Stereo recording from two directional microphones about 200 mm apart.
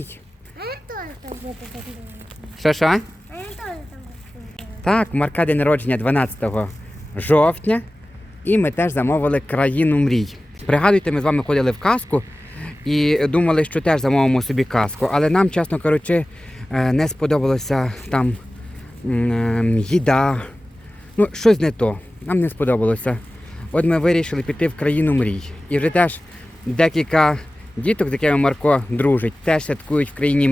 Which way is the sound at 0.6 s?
45° right (ahead or behind).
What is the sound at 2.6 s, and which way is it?
Speech, centre (ahead or behind).